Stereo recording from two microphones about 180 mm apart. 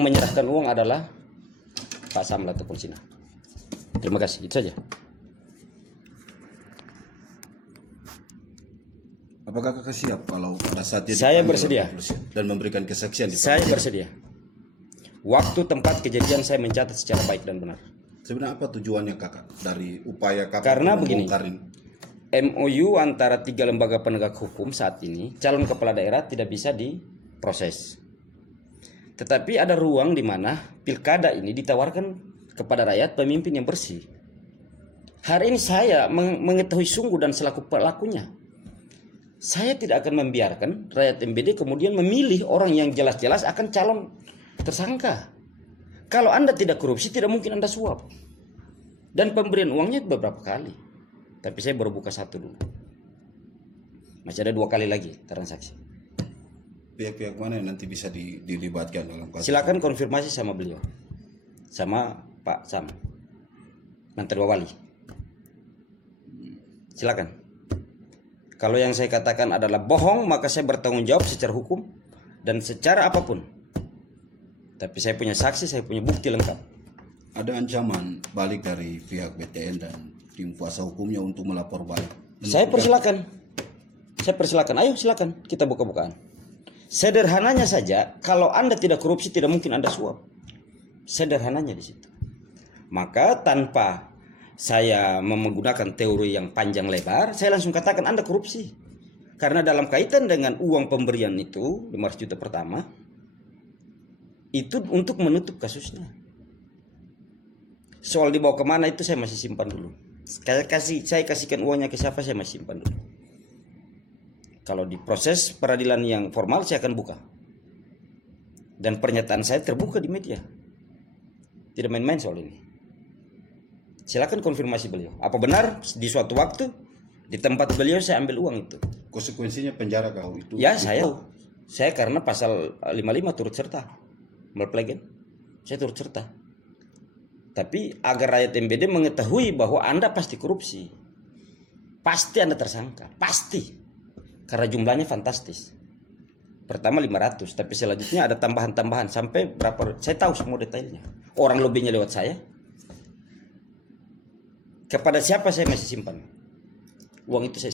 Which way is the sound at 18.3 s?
50° right (ahead or behind).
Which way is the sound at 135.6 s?
40° left (ahead or behind).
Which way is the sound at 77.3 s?
45° right (ahead or behind).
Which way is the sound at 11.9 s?
50° right (ahead or behind).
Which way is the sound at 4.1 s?
25° left (ahead or behind).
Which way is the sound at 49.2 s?
45° left (ahead or behind).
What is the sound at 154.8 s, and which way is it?
Speech, 45° left (ahead or behind).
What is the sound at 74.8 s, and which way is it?
Speech, 40° left (ahead or behind).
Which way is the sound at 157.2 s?
40° left (ahead or behind).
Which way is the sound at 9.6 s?
40° right (ahead or behind).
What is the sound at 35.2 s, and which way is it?
Speech, 40° left (ahead or behind).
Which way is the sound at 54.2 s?
45° left (ahead or behind).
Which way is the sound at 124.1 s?
45° left (ahead or behind).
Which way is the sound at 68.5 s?
45° left (ahead or behind).